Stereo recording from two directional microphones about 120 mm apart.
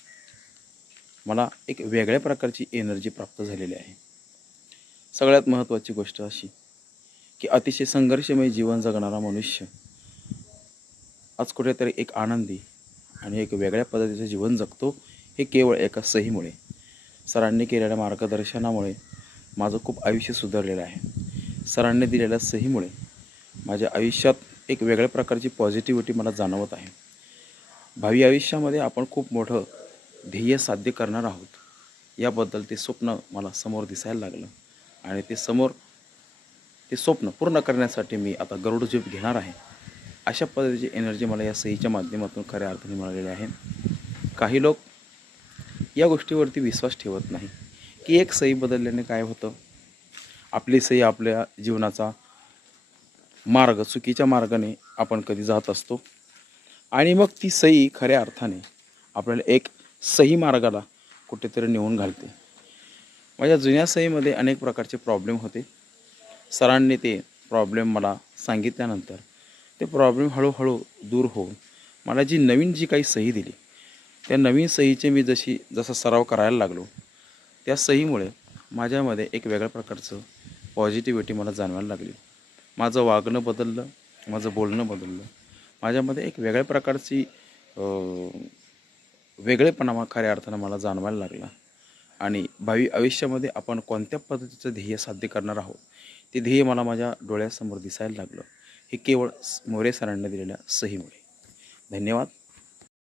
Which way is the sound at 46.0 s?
5° right (ahead or behind).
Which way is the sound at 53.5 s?
15° right (ahead or behind).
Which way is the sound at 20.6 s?
10° right (ahead or behind).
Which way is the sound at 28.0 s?
15° right (ahead or behind).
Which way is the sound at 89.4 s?
Centre (ahead or behind).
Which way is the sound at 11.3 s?
10° right (ahead or behind).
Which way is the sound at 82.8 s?
Centre (ahead or behind).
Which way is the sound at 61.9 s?
25° right (ahead or behind).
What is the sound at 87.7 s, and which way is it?
Speech, 5° left (ahead or behind).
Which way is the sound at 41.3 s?
5° right (ahead or behind).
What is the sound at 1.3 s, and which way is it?
Speech, 10° right (ahead or behind).